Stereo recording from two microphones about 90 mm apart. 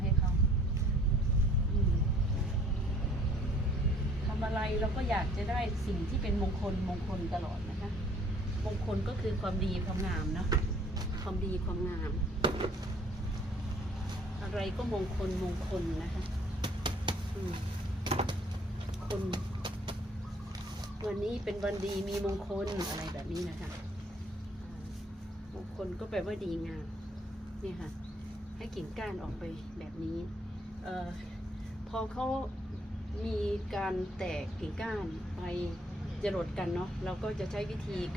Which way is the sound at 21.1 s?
5° right (ahead or behind).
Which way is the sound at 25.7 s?
Centre (ahead or behind).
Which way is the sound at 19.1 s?
65° right (ahead or behind).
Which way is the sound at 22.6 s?
45° right (ahead or behind).